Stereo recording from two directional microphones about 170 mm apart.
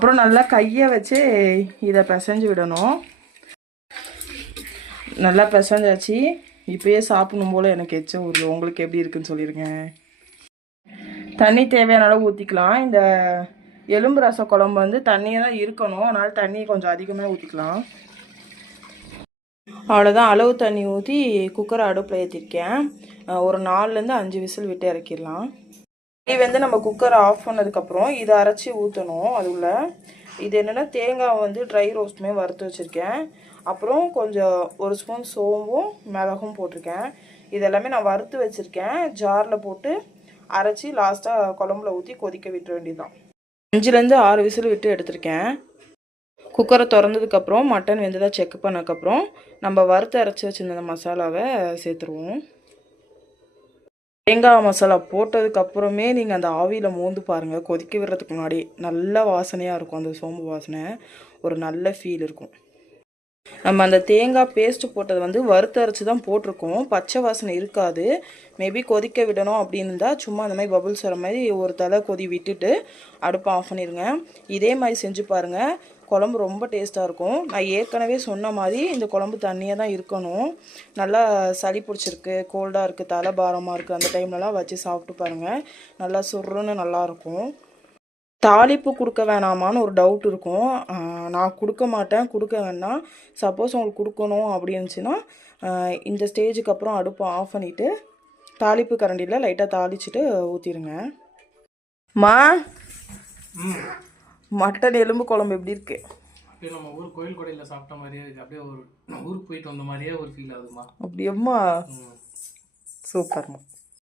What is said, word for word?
அப்புறம் நல்லா கையை வச்சு இதை பிசைஞ்சு விடணும். நல்லா பிசைஞ்சாச்சு. இப்போயே சாப்பிடணும் போல் எனக்கு எச்சம் ஊறுது. உங்களுக்கு எப்படி இருக்குன்னு சொல்லிடுங்க. தண்ணி தேவையான அளவு ஊற்றிக்கலாம். இந்த எலும்பு ரச குழம்பு வந்து தண்ணியே தான் இருக்கணும், அதனால் தண்ணி கொஞ்சம் அதிகமாக ஊற்றிக்கலாம். அவ்வளோதான், அளவு தண்ணி ஊற்றி குக்கரை அடுப்பில் ஏற்றிருக்கேன். ஒரு நாலுலேருந்து அஞ்சு விசில் விட்டு இறக்கிடலாம். இது வந்து நம்ம குக்கரை ஆஃப் பண்ணதுக்கப்புறம் இதை அரைச்சி ஊற்றணும். அது உள்ள இது என்னென்னா தேங்காய் வந்து ட்ரை ரோஸ்ட்டுமே வறுத்து வச்சுருக்கேன். அப்புறம் கொஞ்சம் ஒரு ஸ்பூன் சோம்பும் மிளகும் போட்டிருக்கேன். இதெல்லாமே நான் வறுத்து வச்சுருக்கேன். ஜாரில் போட்டு அரைச்சி லாஸ்ட்டாக குழம்புல ஊற்றி கொதிக்க விட்டுற வேண்டியதுதான். அஞ்சுலேருந்து ஆறு விசில் விட்டு எடுத்திருக்கேன். குக்கரை திறந்ததுக்கப்புறம் மட்டன் வெந்ததாக செக் பண்ணதுக்கப்புறம் நம்ம வறுத்து அரைச்சி வச்சுருந்த மசாலாவை சேர்த்துருவோம். தேங்காய் மசாலா போட்டதுக்கப்புறமே நீங்கள் அந்த ஆவியில் மோந்து பாருங்கள். கொதிக்க விடுறதுக்கு முன்னாடி நல்ல வாசனையாக இருக்கும். அந்த சோம்பு வாசனை ஒரு நல்ல ஃபீல் இருக்கும். நம்ம அந்த தேங்காய் பேஸ்ட்டு போட்டது வந்து வறுத்து அரைச்சி தான் போட்டிருக்கோம். பச்சை வாசனை இருக்காது. மேபி கொதிக்க விடணும் அப்படின்னு இருந்தால் சும்மா அந்த மாதிரி பபுள்ஸ் வர மாதிரி ஒரு தலை கொதி விட்டுட்டு அடுப்பை ஆஃப் பண்ணிடுங்க. இதே மாதிரி செஞ்சு பாருங்கள். குழம்பு ரொம்ப டேஸ்ட்டாக இருக்கும். நான் ஏற்கனவே சொன்ன மாதிரி இந்த குழம்பு தண்ணியாக தான் இருக்கணும். நல்லா சளி பிடிச்சிருக்கு, கோல்டாக இருக்குது, தலை பாரமாக இருக்குது, அந்த டைம்லலாம் வச்சு சாப்பிட்டு பாருங்கள். நல்லா சுருன்னு நல்லாயிருக்கும். தாளிப்பு கொடுக்க வேணாமான்னு ஒரு டவுட் இருக்கும். நான் கொடுக்க மாட்டேன், கொடுக்க வேண்டாம். சப்போஸ் உங்களுக்கு கொடுக்கணும் அப்படி இருந்துச்சுன்னா இந்த ஸ்டேஜுக்கு அப்புறம் அடுப்பை ஆஃப் பண்ணிவிட்டு தாளிப்பு கரண்டியில் லைட்டாக தாளிச்சுட்டு ஊற்றிடுங்க. மா மட்டன் எலும்பு குழம்பு எப்படி இருக்கு? அப்படியே நம்ம ஊர் கோயில் கொடையில் சாப்பிட்ட மாதிரியே இருக்குது. அப்படியே ஒரு ஊருக்கு போயிட்டு வந்த மாதிரியே ஒரு ஃபீல் ஆகுதுமா. அப்படியேம்மா, சூப்பர்மா.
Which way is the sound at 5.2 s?
40° right (ahead or behind).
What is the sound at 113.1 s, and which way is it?
Speech, 10° left (ahead or behind).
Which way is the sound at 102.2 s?
5° left (ahead or behind).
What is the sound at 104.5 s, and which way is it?
Speech, 15° left (ahead or behind).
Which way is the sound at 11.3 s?
35° right (ahead or behind).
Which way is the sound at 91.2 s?
10° left (ahead or behind).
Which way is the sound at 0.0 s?
40° right (ahead or behind).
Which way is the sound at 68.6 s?
5° left (ahead or behind).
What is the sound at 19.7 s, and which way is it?
Speech, centre (ahead or behind).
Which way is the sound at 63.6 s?
5° left (ahead or behind).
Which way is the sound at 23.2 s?
5° left (ahead or behind).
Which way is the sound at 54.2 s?
10° left (ahead or behind).